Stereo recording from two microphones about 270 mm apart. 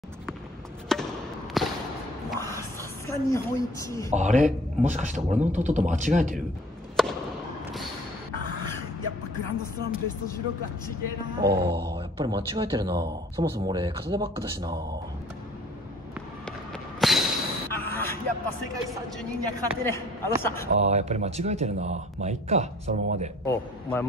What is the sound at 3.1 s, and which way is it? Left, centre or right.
A woman's voice, centre.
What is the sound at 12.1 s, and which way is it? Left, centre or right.
Speech, centre.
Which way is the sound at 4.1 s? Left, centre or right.
Right.